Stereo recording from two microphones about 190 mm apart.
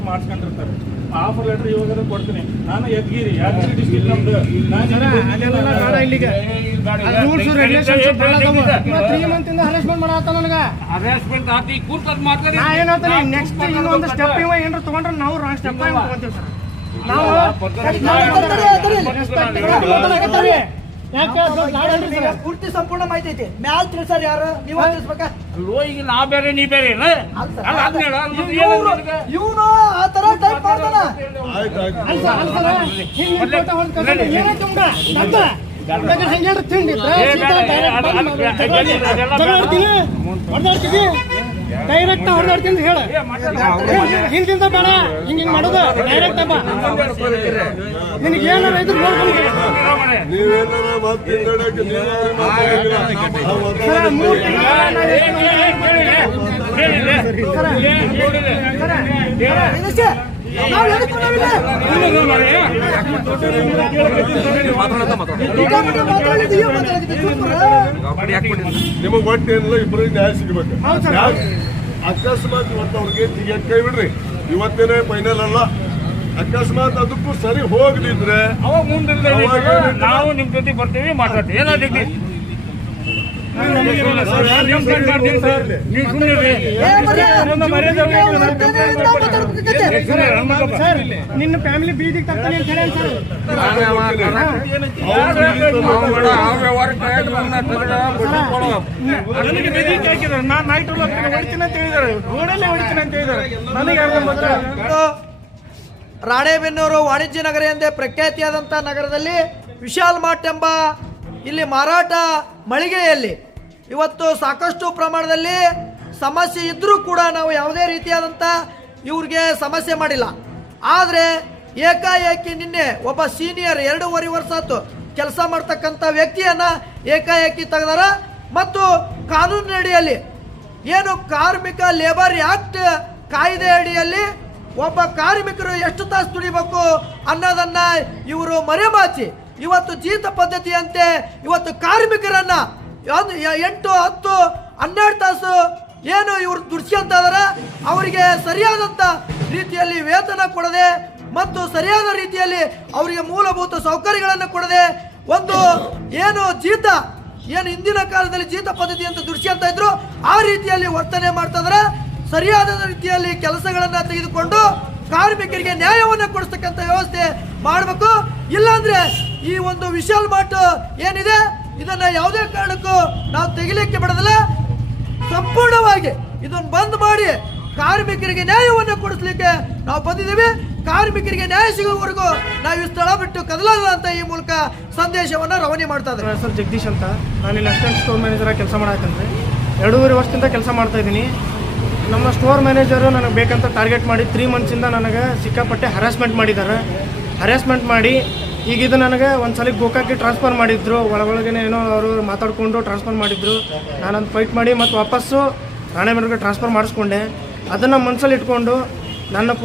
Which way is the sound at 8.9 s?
45° right (ahead or behind).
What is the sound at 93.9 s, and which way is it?
Speech, 10° right (ahead or behind).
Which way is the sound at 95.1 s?
Centre (ahead or behind).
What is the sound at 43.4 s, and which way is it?
Speech, 20° right (ahead or behind).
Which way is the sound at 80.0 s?
5° left (ahead or behind).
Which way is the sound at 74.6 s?
5° right (ahead or behind).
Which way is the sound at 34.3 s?
30° right (ahead or behind).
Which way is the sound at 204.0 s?
5° right (ahead or behind).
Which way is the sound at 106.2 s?
Centre (ahead or behind).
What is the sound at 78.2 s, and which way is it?
Speech, centre (ahead or behind).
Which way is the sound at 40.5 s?
30° right (ahead or behind).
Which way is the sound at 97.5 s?
10° right (ahead or behind).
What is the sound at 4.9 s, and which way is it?
Speech, 65° right (ahead or behind).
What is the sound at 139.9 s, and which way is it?
A man's voice, centre (ahead or behind).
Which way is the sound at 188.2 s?
5° right (ahead or behind).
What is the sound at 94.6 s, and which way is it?
A man's voice, 15° left (ahead or behind).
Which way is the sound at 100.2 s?
Centre (ahead or behind).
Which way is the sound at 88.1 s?
50° right (ahead or behind).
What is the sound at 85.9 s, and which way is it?
Speech, 50° right (ahead or behind).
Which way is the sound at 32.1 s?
30° right (ahead or behind).